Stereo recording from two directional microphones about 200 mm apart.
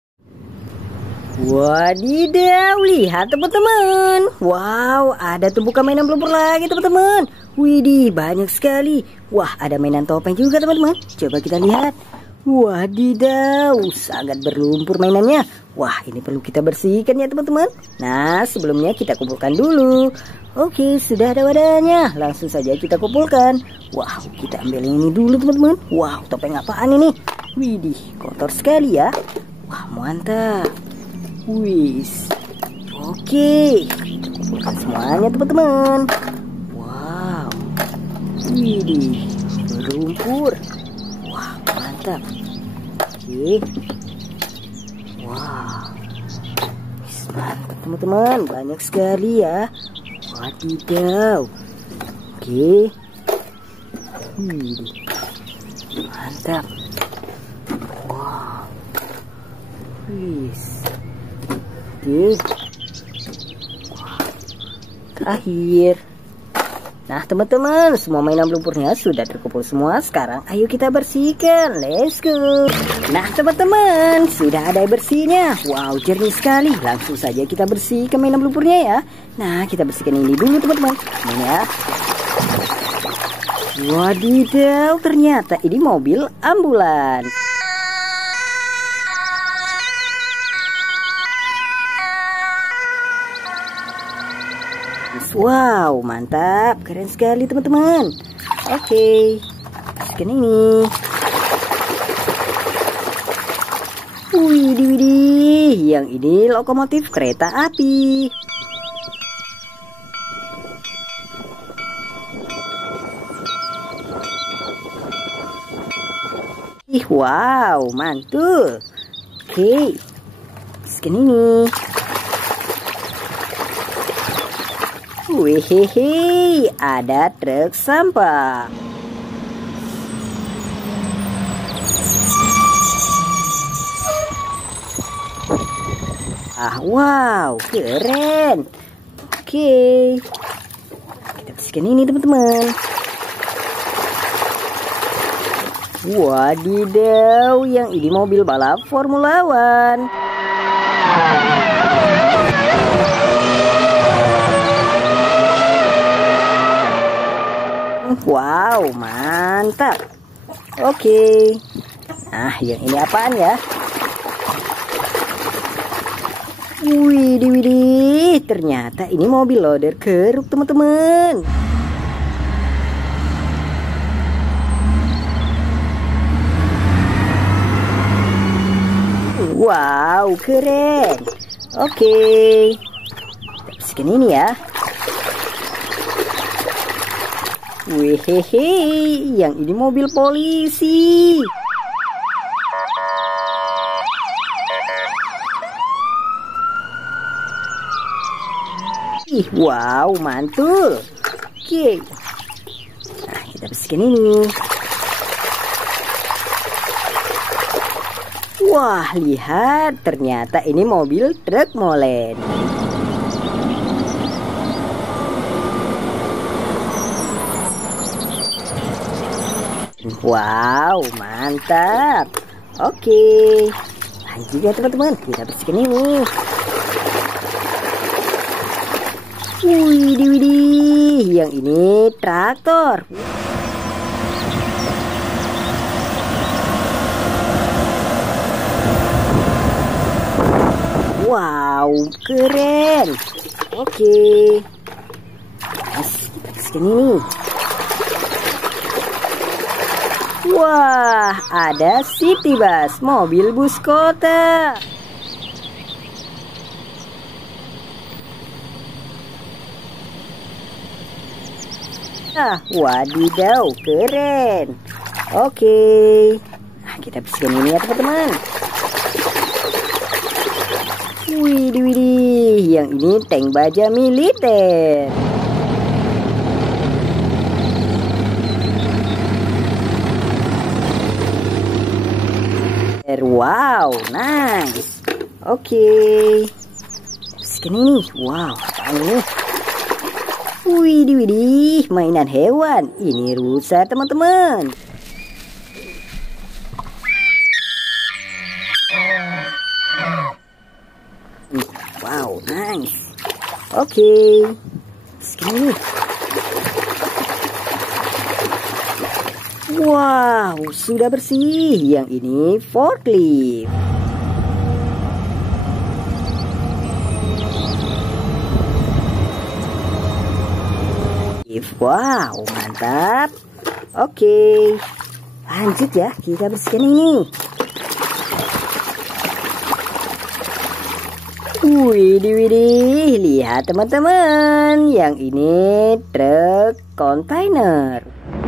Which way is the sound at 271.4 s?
5° left (ahead or behind).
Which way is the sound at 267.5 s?
5° left (ahead or behind).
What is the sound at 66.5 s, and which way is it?
Skateboard, centre (ahead or behind).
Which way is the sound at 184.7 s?
15° left (ahead or behind).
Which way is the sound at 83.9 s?
Centre (ahead or behind).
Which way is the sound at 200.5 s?
15° left (ahead or behind).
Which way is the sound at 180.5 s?
10° left (ahead or behind).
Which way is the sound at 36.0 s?
15° right (ahead or behind).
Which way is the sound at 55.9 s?
Centre (ahead or behind).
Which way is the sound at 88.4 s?
Centre (ahead or behind).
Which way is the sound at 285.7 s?
5° right (ahead or behind).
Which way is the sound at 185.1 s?
Centre (ahead or behind).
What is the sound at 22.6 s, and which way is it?
Speech, centre (ahead or behind).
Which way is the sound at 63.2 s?
Centre (ahead or behind).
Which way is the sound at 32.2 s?
20° right (ahead or behind).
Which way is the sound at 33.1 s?
Centre (ahead or behind).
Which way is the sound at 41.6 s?
25° right (ahead or behind).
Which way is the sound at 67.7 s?
Centre (ahead or behind).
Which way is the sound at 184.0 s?
Centre (ahead or behind).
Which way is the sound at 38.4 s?
Centre (ahead or behind).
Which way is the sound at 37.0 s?
5° left (ahead or behind).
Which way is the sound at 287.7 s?
Centre (ahead or behind).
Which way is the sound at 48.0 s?
10° right (ahead or behind).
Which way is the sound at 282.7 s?
5° right (ahead or behind).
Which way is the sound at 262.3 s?
Centre (ahead or behind).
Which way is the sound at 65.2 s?
Centre (ahead or behind).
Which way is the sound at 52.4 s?
10° right (ahead or behind).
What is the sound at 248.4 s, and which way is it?
Water, centre (ahead or behind).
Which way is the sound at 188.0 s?
5° right (ahead or behind).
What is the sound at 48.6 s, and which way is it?
Speech, 5° left (ahead or behind).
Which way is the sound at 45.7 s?
Centre (ahead or behind).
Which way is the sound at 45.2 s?
Centre (ahead or behind).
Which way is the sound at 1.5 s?
Centre (ahead or behind).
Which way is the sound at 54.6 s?
Centre (ahead or behind).